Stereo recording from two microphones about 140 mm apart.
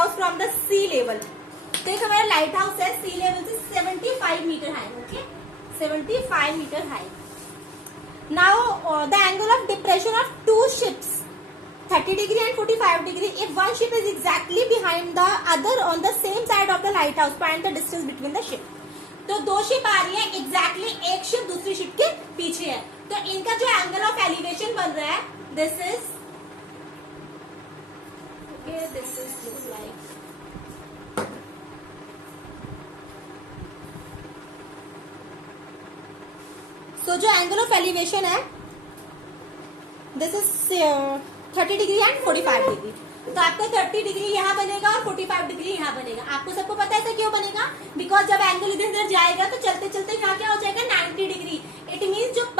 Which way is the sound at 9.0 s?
20° right (ahead or behind).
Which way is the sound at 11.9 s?
20° right (ahead or behind).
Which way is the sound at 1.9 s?
15° left (ahead or behind).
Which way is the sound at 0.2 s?
10° left (ahead or behind).